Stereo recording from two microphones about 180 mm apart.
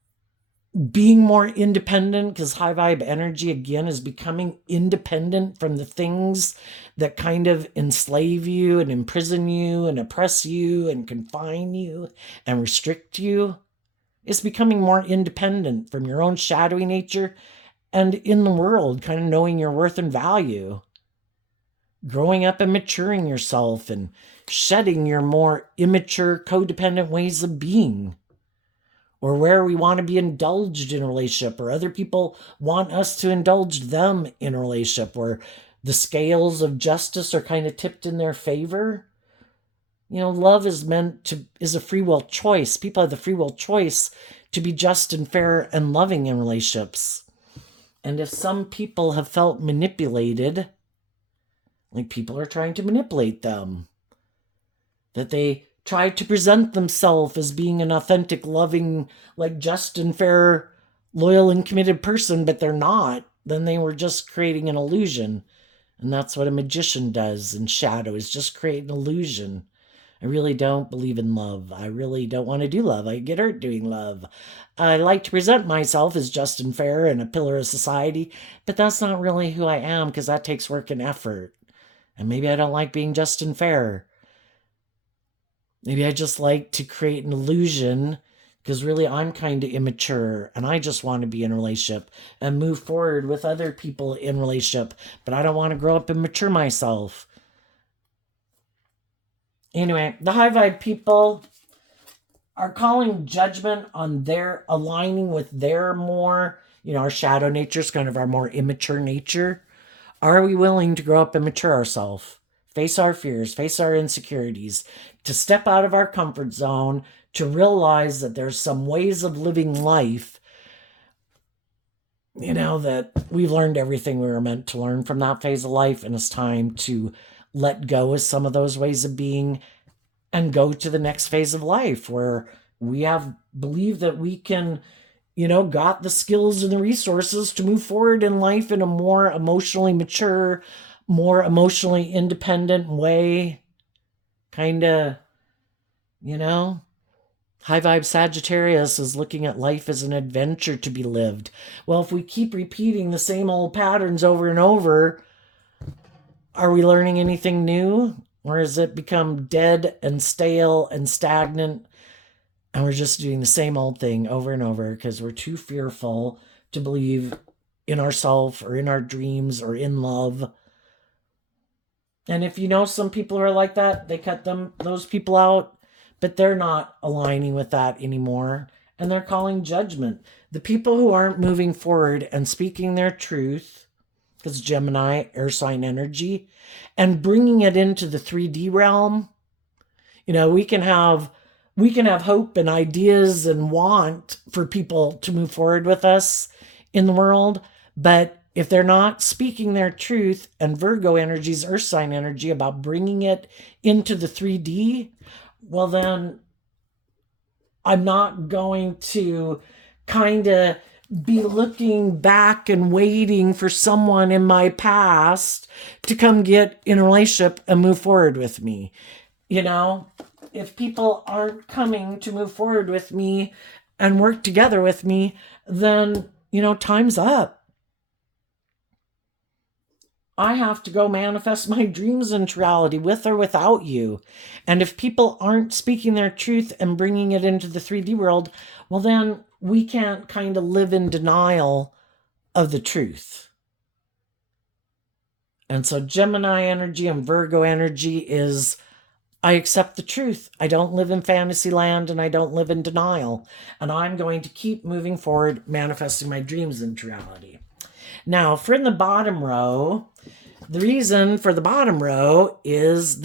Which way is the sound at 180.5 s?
50° right (ahead or behind).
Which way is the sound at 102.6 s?
30° right (ahead or behind).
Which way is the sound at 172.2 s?
35° right (ahead or behind).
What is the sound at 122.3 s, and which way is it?
Speech, 45° right (ahead or behind).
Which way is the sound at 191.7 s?
35° right (ahead or behind).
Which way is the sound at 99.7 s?
35° right (ahead or behind).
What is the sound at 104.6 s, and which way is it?
Speech, 40° right (ahead or behind).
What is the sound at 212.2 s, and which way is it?
Speech, 55° right (ahead or behind).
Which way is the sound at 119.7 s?
45° right (ahead or behind).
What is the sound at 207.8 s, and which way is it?
Speech, 35° right (ahead or behind).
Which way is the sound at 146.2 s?
35° right (ahead or behind).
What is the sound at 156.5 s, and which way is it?
Speech, 40° right (ahead or behind).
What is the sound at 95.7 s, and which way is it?
Speech, 40° right (ahead or behind).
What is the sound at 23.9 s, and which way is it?
Speech, 40° right (ahead or behind).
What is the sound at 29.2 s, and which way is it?
Speech, 35° right (ahead or behind).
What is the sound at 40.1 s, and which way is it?
Speech, 35° right (ahead or behind).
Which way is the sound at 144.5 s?
40° right (ahead or behind).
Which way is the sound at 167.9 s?
40° right (ahead or behind).